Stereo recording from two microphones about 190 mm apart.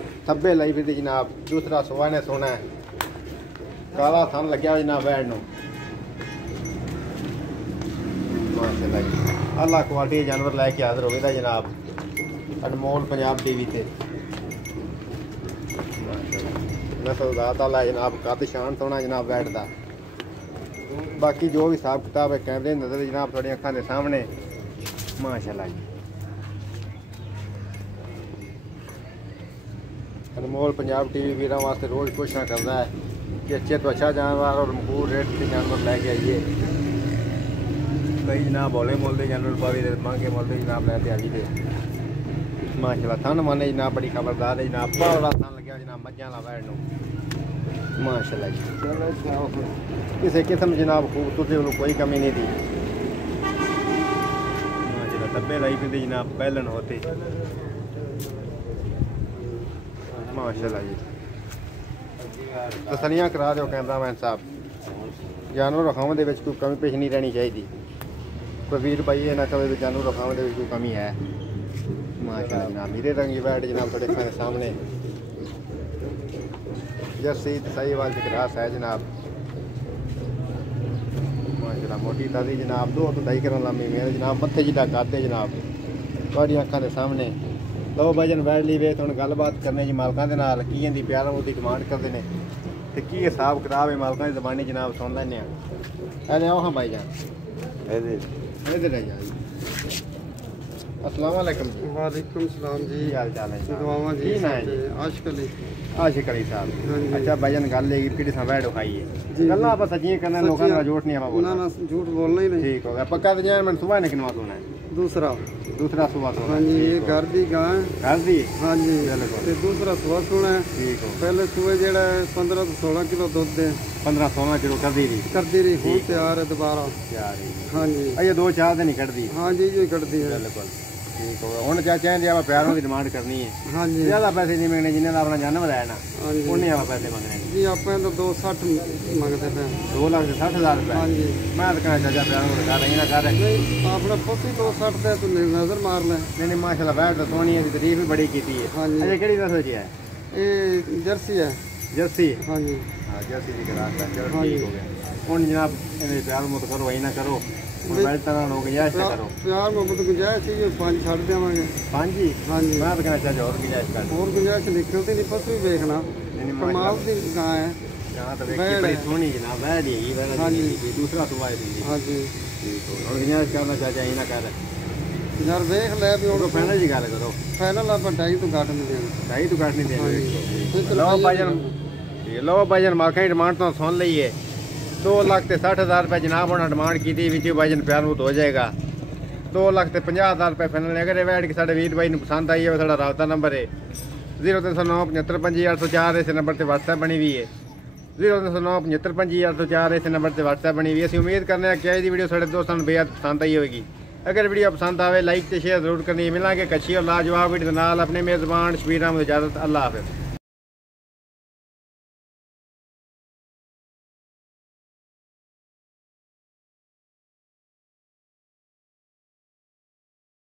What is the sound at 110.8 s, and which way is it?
Speech, 10° left (ahead or behind).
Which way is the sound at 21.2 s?
20° left (ahead or behind).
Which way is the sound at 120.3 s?
10° right (ahead or behind).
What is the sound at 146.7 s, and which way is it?
Speech, 20° left (ahead or behind).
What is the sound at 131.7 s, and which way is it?
A man's voice, 20° left (ahead or behind).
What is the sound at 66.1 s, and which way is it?
Speech, 15° left (ahead or behind).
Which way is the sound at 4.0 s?
20° left (ahead or behind).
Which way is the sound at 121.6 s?
10° right (ahead or behind).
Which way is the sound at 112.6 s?
20° left (ahead or behind).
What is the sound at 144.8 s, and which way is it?
Speech, 10° right (ahead or behind).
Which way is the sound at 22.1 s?
20° left (ahead or behind).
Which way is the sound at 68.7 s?
10° left (ahead or behind).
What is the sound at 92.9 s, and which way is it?
Speech, 10° left (ahead or behind).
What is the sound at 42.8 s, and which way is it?
Speech, 10° left (ahead or behind).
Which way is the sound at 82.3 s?
15° left (ahead or behind).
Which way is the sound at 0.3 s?
20° left (ahead or behind).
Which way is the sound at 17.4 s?
25° left (ahead or behind).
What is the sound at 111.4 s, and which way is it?
Speech, 10° right (ahead or behind).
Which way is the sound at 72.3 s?
15° left (ahead or behind).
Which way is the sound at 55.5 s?
10° left (ahead or behind).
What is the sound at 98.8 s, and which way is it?
A man's voice, 50° left (ahead or behind).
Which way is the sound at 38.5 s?
10° left (ahead or behind).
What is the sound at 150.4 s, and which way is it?
Speech, 10° right (ahead or behind).